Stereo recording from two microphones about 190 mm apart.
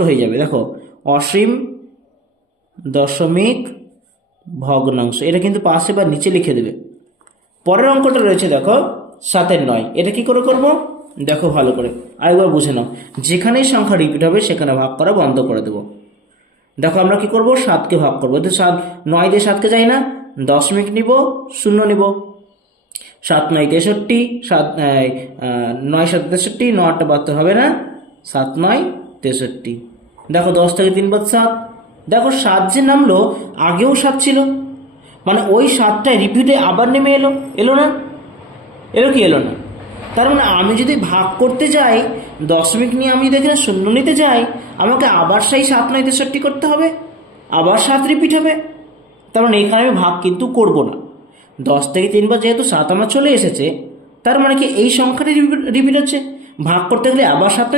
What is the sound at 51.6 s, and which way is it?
Speech, 50° right (ahead or behind).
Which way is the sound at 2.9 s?
50° right (ahead or behind).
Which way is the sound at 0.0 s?
50° right (ahead or behind).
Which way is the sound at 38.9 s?
35° right (ahead or behind).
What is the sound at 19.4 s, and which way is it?
Speech, 50° right (ahead or behind).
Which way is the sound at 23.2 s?
50° right (ahead or behind).